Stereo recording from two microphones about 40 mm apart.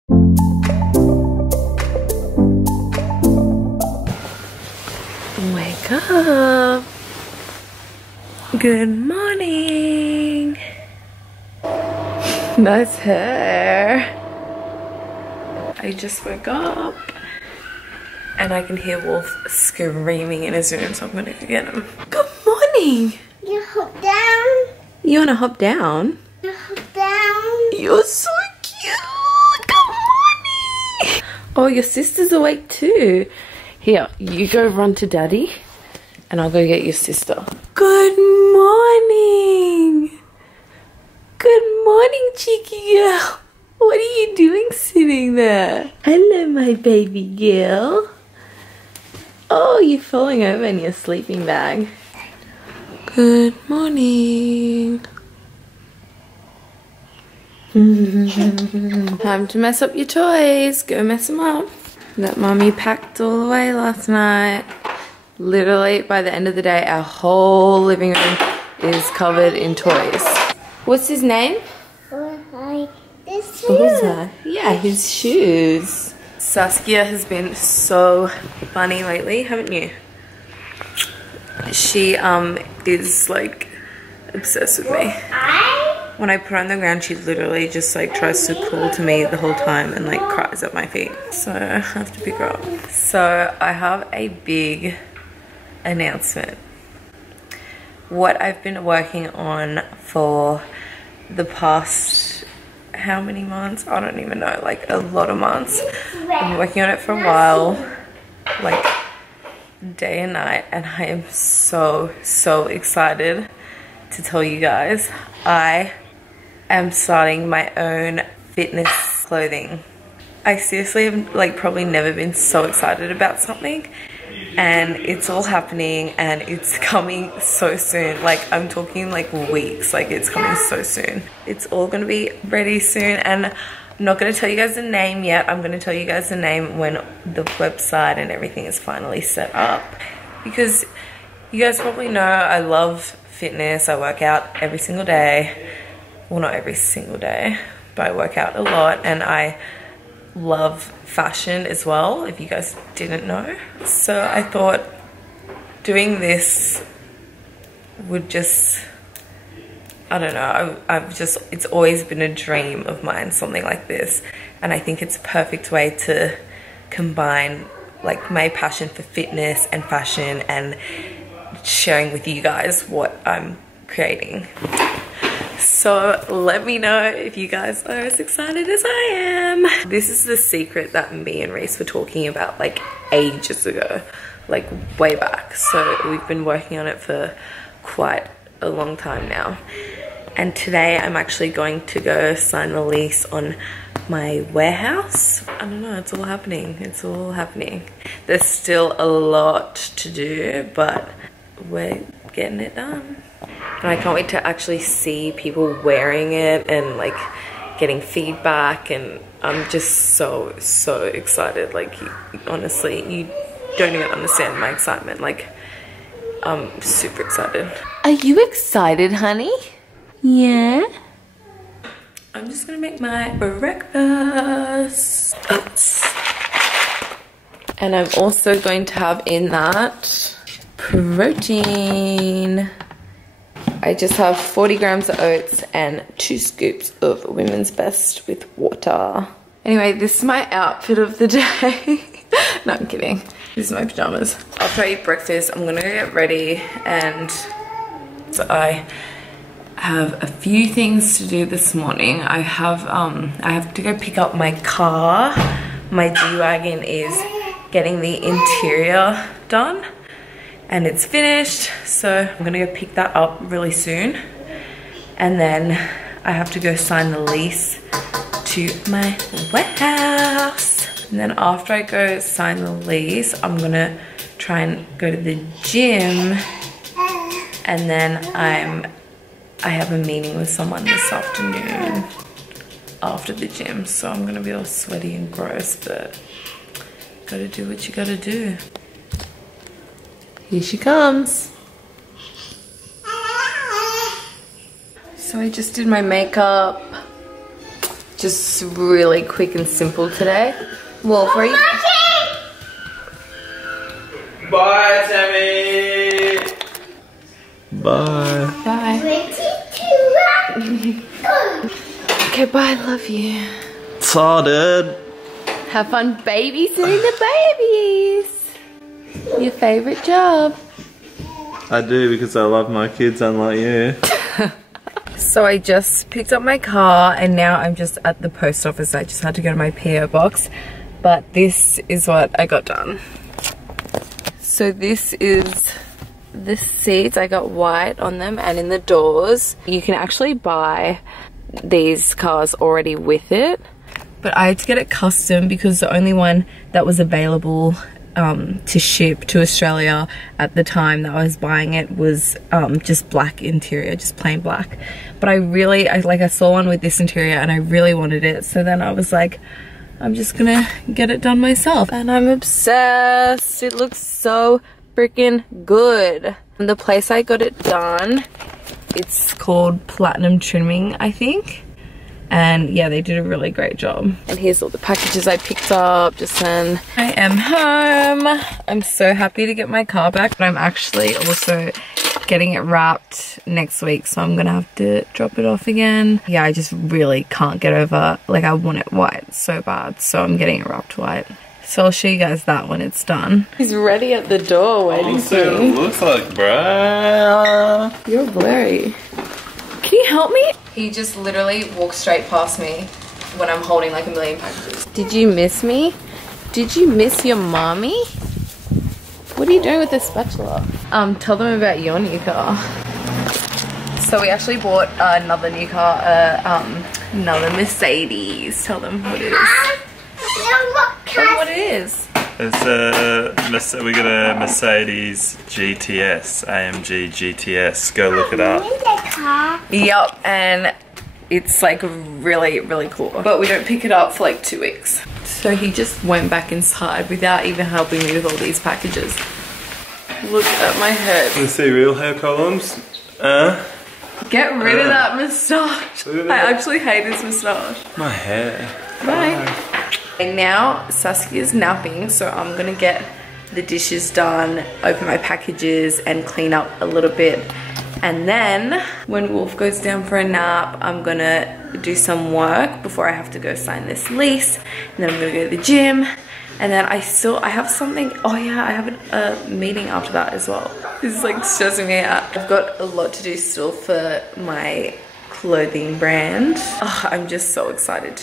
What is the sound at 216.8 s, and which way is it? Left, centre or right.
Speech, centre.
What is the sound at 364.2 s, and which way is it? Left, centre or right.
Speech, right.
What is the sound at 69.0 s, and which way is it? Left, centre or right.
Speech, centre.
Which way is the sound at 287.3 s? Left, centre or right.
Centre.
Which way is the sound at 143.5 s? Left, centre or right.
Centre.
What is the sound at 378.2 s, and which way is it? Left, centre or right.
Speech, centre.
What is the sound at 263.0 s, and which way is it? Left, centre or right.
A woman's voice, centre.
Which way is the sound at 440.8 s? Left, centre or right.
Centre.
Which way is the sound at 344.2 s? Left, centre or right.
Centre.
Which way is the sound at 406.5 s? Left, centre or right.
Centre.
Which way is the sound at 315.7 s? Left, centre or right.
Right.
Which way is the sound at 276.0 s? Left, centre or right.
Centre.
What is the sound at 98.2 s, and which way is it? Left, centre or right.
Speech, centre.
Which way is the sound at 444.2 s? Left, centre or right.
Centre.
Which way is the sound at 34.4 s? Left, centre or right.
Right.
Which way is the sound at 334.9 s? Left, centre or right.
Right.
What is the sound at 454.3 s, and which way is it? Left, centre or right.
A woman's voice, centre.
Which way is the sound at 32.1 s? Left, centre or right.
Right.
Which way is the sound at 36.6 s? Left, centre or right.
Right.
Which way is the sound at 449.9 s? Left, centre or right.
Centre.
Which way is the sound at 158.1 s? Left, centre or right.
Centre.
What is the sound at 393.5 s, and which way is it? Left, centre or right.
Speech, left.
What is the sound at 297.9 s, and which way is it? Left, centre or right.
Speech, centre.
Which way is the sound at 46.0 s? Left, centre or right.
Right.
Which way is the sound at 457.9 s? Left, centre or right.
Centre.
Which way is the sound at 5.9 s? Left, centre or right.
Centre.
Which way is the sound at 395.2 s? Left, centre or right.
Centre.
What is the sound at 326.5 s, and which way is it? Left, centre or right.
Speech, centre.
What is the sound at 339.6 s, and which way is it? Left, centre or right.
A woman's voice, right.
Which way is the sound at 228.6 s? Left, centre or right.
Centre.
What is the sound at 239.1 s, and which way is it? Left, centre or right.
A woman's voice, centre.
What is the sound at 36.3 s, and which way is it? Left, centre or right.
Speech, centre.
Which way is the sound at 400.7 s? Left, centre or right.
Centre.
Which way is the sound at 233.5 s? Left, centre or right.
Centre.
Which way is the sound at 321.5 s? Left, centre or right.
Centre.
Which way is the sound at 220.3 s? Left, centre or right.
Right.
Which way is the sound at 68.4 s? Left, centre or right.
Centre.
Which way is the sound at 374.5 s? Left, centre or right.
Right.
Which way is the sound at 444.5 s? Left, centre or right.
Centre.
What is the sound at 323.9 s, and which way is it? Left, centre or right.
Cough, right.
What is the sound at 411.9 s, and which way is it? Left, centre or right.
Speech, right.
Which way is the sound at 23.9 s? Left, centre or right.
Centre.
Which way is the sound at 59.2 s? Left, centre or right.
Centre.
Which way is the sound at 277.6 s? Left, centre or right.
Centre.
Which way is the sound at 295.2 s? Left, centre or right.
Centre.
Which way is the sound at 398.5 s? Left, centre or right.
Left.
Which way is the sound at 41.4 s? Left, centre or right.
Centre.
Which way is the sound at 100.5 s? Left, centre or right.
Centre.